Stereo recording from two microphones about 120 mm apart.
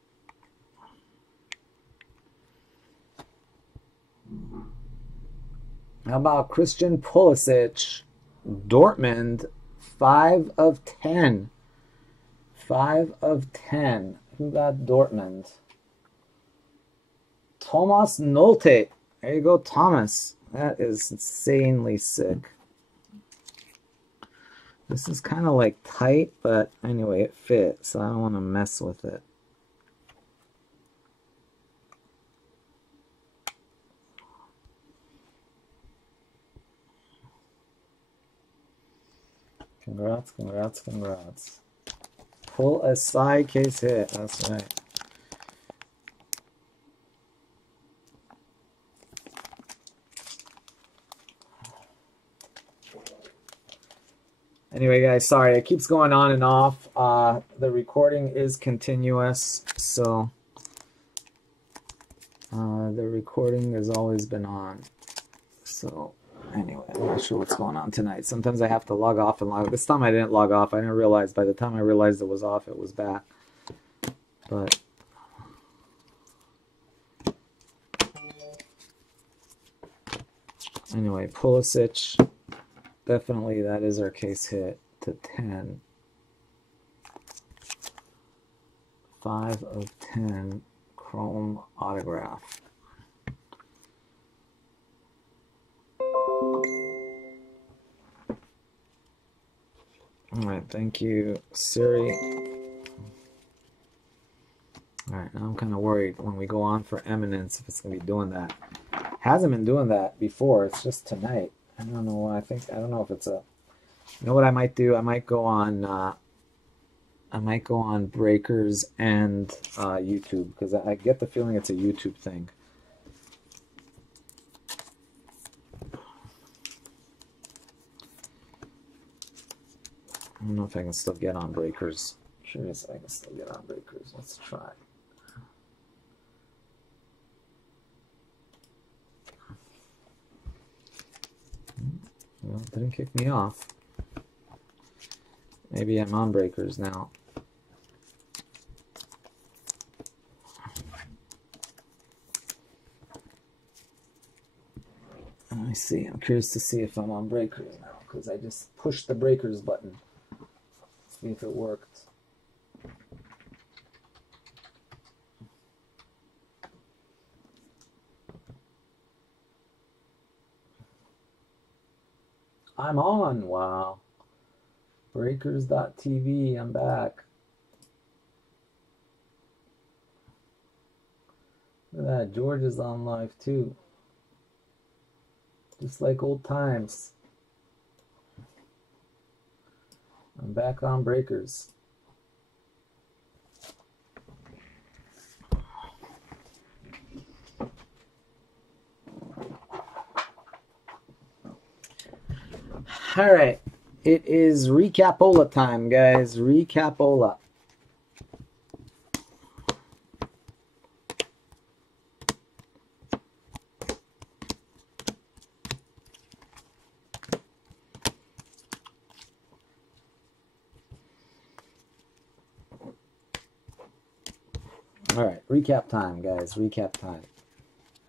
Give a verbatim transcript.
How about Christian Pulisic, Dortmund, five of ten. five of ten. Who got Dortmund? Thomas Nolte. There you go, Thomas. That is insanely sick. This is kind of like tight, but anyway, it fits, so I don't want to mess with it. Congrats, congrats, congrats. Pull a side case hit, that's right. Anyway, guys, sorry, it keeps going on and off. Uh, the recording is continuous, so uh, the recording has always been on. So anyway, I'm not sure what's going on tonight. Sometimes I have to log off and log. This time I didn't log off. I didn't realize. By the time I realized it was off, it was back. But anyway, Pulisic. Definitely, that is our case hit to ten. five of ten chrome autograph. All right, thank you, Siri. All right, now I'm kind of worried when we go on for Eminence if it's going to be doing that. Hasn't been doing that before. It's just tonight. I don't know why. I think I don't know if it's a. You know what I might do? I might go on. Uh, I might go on Breakers and uh, YouTube because I, I get the feeling it's a YouTube thing. I don't know if I can still get on Breakers. Curious if I can still get on Breakers. Let's try. Well, it didn't kick me off. Maybe I'm on Breakers now. Let me see. I'm curious to see if I'm on Breakers now because I just pushed the Breakers button. See if it worked. I'm on. Wow. Breakers dot T V. I'm back. Look at that. George is on live too. Just like old times. I'm back on Breakers. All right, it is Recapola time, guys. Recapola. All right, recap time, guys. Recap time.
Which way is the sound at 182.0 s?
25° left (ahead or behind).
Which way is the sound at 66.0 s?
5° left (ahead or behind).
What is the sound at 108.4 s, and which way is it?
Drawer open or close, 30° right (ahead or behind).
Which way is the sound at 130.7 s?
5° left (ahead or behind).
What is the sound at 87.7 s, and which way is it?
Scissors, 10° left (ahead or behind).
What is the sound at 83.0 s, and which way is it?
Speech, 5° left (ahead or behind).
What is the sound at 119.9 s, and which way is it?
Speech, 5° left (ahead or behind).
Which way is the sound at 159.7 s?
25° left (ahead or behind).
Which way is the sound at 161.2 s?
25° left (ahead or behind).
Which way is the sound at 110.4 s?
30° left (ahead or behind).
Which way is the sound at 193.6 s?
35° left (ahead or behind).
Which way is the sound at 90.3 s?
10° left (ahead or behind).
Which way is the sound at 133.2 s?
35° left (ahead or behind).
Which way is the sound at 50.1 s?
10° left (ahead or behind).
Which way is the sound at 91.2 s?
15° left (ahead or behind).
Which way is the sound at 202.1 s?
Centre (ahead or behind).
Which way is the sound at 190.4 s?
25° left (ahead or behind).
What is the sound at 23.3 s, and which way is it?
Biting, 20° right (ahead or behind).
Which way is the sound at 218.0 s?
5° right (ahead or behind).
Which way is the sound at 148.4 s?
25° left (ahead or behind).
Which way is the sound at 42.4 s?
15° left (ahead or behind).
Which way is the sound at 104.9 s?
5° left (ahead or behind).